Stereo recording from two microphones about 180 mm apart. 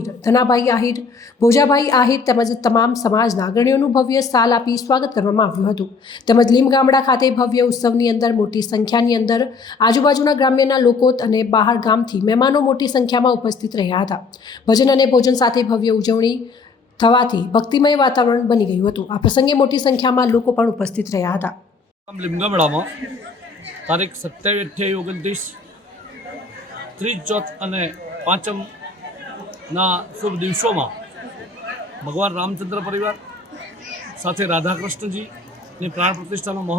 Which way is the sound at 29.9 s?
45° right (ahead or behind).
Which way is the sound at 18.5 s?
25° left (ahead or behind).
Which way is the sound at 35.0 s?
45° right (ahead or behind).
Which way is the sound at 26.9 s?
45° right (ahead or behind).